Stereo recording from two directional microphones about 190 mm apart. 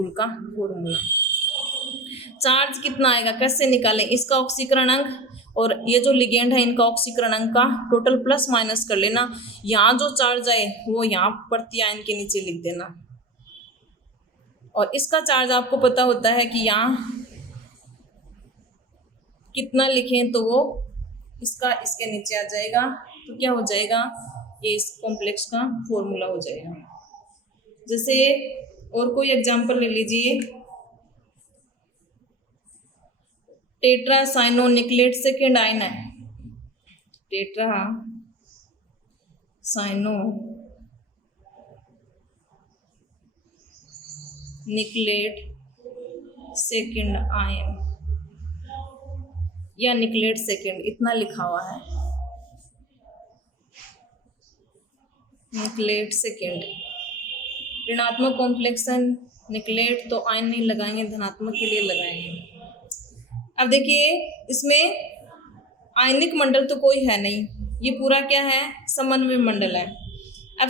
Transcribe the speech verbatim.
का formula. Charge कितना आएगा कैसे निकालें, इसका ऑक्सीकरण अंक और ये जो लिगेंड है इनका ऑक्सीकरण अंक का टोटल प्लस माइनस कर लेना। यहाँ जो चार्ज आए वो यहाँ प्रति आयन के नीचे लिख देना। और इसका चार्ज आपको पता होता है कि यहाँ कितना लिखें तो वो इसका इसके नीचे आ जाएगा। तो क्या हो जाएगा, ये इस कॉम्प्लेक्स का फॉर्मूला हो जाएगा। जैसे और कोई एग्जांपल ले लीजिए, टेट्रासाइनो निकलेट सेकेंड आयन है, टेट्रा साइनो निकलेट सेकेंड आयन या निकलेट सेकेंड इतना लिखा हुआ है, निकलेट सेकेंड ऋणात्मक कॉम्प्लेक्सन निकलेट तो आयन नहीं लगाएंगे, धनात्मक के लिए लगाएंगे। अब देखिए इसमें आयनिक मंडल तो कोई है नहीं, ये पूरा क्या है समन्वय मंडल है। अब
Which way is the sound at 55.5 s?
30° left (ahead or behind).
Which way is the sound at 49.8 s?
30° left (ahead or behind).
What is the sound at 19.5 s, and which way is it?
A woman's voice, 30° left (ahead or behind).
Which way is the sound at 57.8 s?
30° left (ahead or behind).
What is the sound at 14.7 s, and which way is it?
A woman's voice, 30° left (ahead or behind).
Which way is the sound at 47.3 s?
30° left (ahead or behind).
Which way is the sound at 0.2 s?
25° left (ahead or behind).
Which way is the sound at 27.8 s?
35° left (ahead or behind).